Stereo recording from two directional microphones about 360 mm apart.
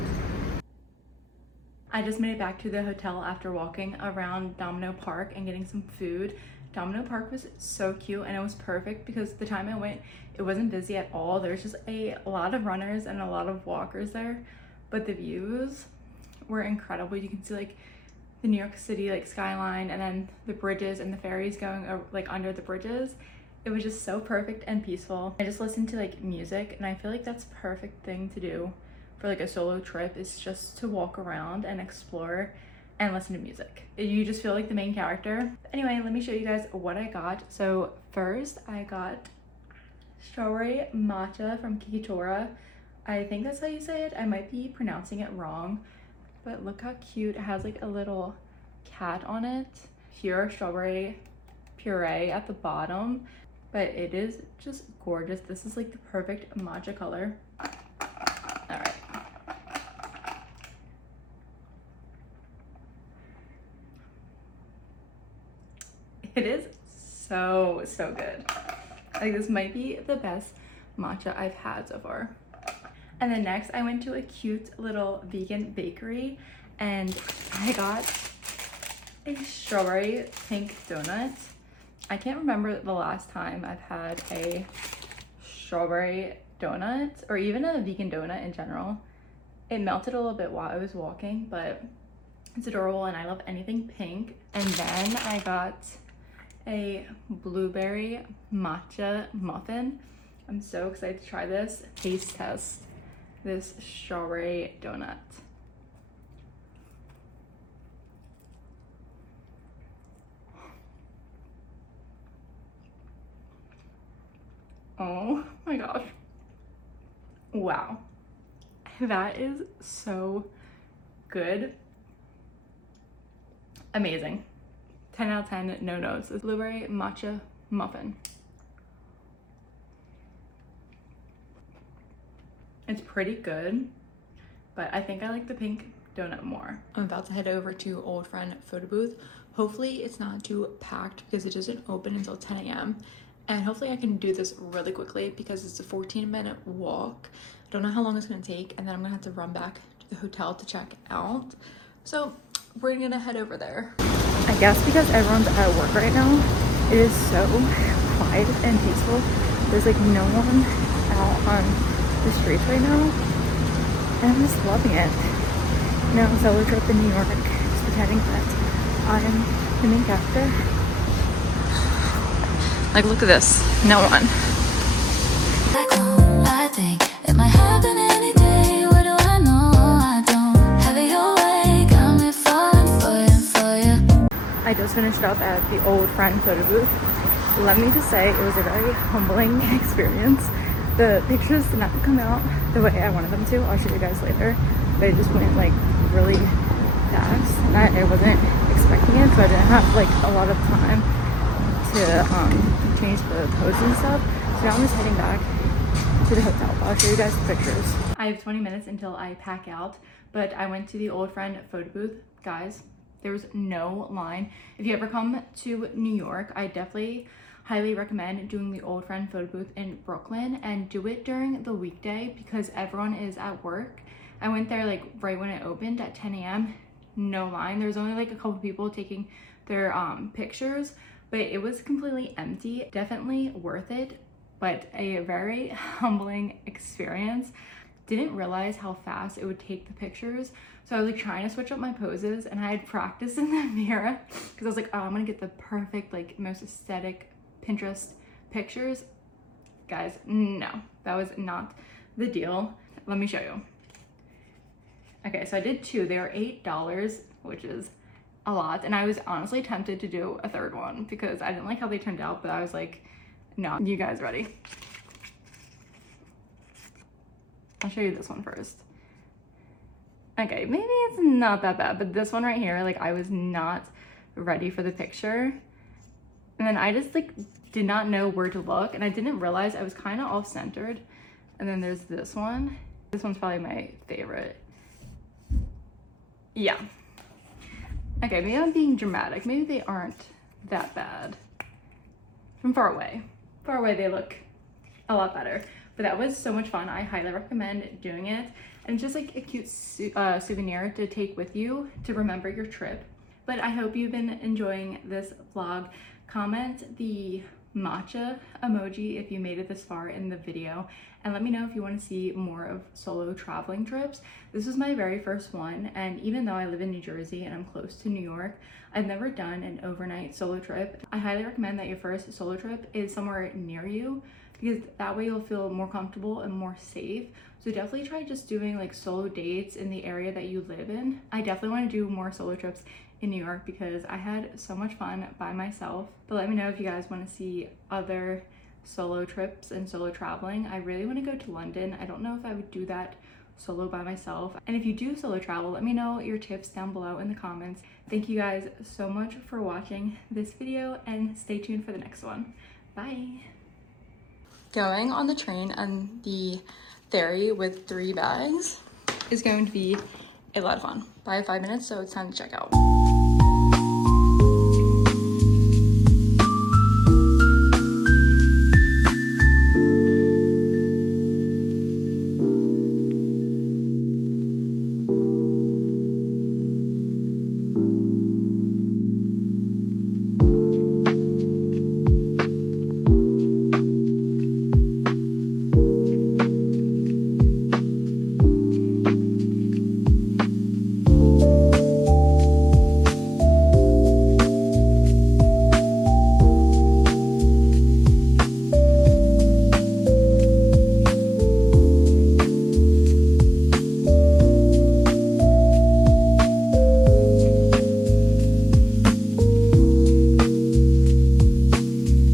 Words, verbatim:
I just made it back to the hotel after walking around Domino Park and getting some food. Domino Park was so cute, and it was perfect because the time I went, it wasn't busy at all. There's just a lot of runners and a lot of walkers there, but the views were incredible. You can see like the New York City like skyline, and then the bridges and the ferries going over, like under the bridges. It was just so perfect and peaceful. I just listened to like music, and I feel like that's a perfect thing to do for like a solo trip, is just to walk around and explore and listen to music. You just feel like the main character. Anyway, let me show you guys what I got. So first I got strawberry matcha from Kikitora. I think that's how you say it. I might be pronouncing it wrong, but look how cute. It has like a little cat on it. Pure strawberry puree at the bottom, but it is just gorgeous. This is like the perfect matcha color. All right. It is so, so good. Like, this might be the best matcha I've had so far. And then next I went to a cute little vegan bakery, and I got a strawberry pink donut. I can't remember the last time I've had a strawberry donut, or even a vegan donut in general. It melted a little bit while I was walking, but it's adorable, and I love anything pink. And then I got a blueberry matcha muffin. I'm so excited to try this. Taste test this strawberry donut. Oh my gosh. Wow. That is so good. Amazing. ten out of ten, no notes. This blueberry matcha muffin. It's pretty good, but I think I like the pink donut more. I'm about to head over to Old Friend Photo Booth. Hopefully it's not too packed because it doesn't open until ten A M And hopefully I can do this really quickly because it's a fourteen minute walk. I don't know how long it's gonna take, and then I'm gonna have to run back to the hotel to check out. So we're gonna head over there. I guess because everyone's at work right now, it is so quiet and peaceful. There's like no one out on the streets right now, and I'm just loving it. You know, solo trip in New York, just pretending that I am the main character. Like, look at this, no one. I think it might happen any day. What do I know? I don't have your way. Got me falling for you, for you. I just finished up at the Old Friend Photo Booth. Let me just say, it was a very humbling experience. The pictures did not come out the way I wanted them to. I'll show you guys later, but it just went like really fast, and I, I wasn't expecting it, so I didn't have like a lot of time to um, change the pose and stuff. So now I'm just heading back to the hotel. I'll show you guys the pictures. I have twenty minutes until I pack out, but I went to the Old Friend Photo Booth. Guys, there was no line. If you ever come to New York, I definitely Highly recommend doing the Old Friend photo booth in Brooklyn, and do it during the weekday because everyone is at work. I went there like right when it opened at ten A M No line. There's only like a couple people taking their um, pictures, but it was completely empty. Definitely worth it, but a very humbling experience. Didn't realize how fast it would take the pictures. So I was like trying to switch up my poses, and I had practiced in the mirror because I was like, oh, I'm gonna get the perfect, like most aesthetic Pinterest pictures. Guys, no, that was not the deal. Let me show you. Okay, so I did two. They were eight dollars, which is a lot. And I was honestly tempted to do a third one because I didn't like how they turned out, but I was like, no, you guys ready? I'll show you this one first. Okay, maybe it's not that bad, but this one right here, like I was not ready for the picture. And then I just like did not know where to look, and I didn't realize I was kind of off centered. And then there's this one. This one's probably my favorite. Yeah. Okay, maybe I'm being dramatic. Maybe they aren't that bad. From far away. Far away they look a lot better. But that was so much fun. I highly recommend doing it. And it's just like a cute su uh, souvenir to take with you to remember your trip. But I hope you've been enjoying this vlog. Comment the matcha emoji if you made it this far in the video, and let me know if you want to see more of solo traveling trips. This is my very first one, and even though I live in New Jersey and I'm close to New York, I've never done an overnight solo trip. I highly recommend that your first solo trip is somewhere near you, because that way you'll feel more comfortable and more safe. So definitely try just doing like solo dates in the area that you live in. I definitely want to do more solo trips in New York because I had so much fun by myself. But let me know if you guys want to see other solo trips and solo traveling. I really want to go to London. I don't know if I would do that solo by myself. And if you do solo travel, let me know your tips down below in the comments. Thank you guys so much for watching this video, and stay tuned for the next one. Bye. Going on the train and the ferry with three bags is going to be a lot of fun. Bye, five minutes, so it's time to check out.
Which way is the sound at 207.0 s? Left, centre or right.
Centre.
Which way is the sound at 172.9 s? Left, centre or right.
Centre.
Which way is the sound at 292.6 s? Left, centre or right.
Centre.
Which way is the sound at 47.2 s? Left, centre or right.
Centre.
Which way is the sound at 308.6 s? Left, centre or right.
Centre.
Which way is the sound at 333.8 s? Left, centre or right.
Centre.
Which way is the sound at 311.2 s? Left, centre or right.
Centre.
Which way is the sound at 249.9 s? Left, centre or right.
Centre.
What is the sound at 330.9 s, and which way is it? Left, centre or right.
A woman's voice, centre.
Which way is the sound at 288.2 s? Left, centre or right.
Centre.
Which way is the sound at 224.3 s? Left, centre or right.
Centre.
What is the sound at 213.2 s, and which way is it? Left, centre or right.
Speech, centre.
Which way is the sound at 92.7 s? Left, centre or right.
Centre.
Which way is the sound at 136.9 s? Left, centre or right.
Centre.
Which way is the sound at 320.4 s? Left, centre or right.
Centre.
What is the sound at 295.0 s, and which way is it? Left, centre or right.
A woman's voice, centre.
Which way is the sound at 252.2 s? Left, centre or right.
Centre.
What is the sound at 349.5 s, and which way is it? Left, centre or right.
Speech, centre.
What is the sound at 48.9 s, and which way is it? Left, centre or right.
Speech, centre.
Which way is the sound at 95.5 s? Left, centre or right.
Centre.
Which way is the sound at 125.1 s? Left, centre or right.
Centre.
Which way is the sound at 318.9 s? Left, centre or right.
Centre.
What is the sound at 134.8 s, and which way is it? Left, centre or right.
Speech, centre.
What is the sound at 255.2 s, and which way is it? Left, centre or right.
A woman's voice, centre.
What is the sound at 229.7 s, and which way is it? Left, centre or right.
A woman's voice, centre.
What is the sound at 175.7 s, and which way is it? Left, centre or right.
Music, centre.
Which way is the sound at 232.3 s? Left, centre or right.
Centre.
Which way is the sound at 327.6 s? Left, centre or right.
Centre.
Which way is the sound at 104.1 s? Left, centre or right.
Centre.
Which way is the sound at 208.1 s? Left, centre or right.
Centre.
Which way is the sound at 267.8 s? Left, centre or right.
Centre.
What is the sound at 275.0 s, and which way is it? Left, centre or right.
A woman's voice, centre.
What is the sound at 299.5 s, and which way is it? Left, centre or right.
Speech, centre.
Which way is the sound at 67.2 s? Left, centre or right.
Centre.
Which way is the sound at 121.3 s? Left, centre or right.
Centre.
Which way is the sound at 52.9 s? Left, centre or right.
Centre.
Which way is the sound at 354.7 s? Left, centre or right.
Centre.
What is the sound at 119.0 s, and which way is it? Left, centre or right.
Speech, centre.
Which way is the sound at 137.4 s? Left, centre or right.
Centre.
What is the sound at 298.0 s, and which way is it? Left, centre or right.
Speech, centre.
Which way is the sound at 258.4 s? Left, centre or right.
Centre.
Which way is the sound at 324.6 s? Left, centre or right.
Centre.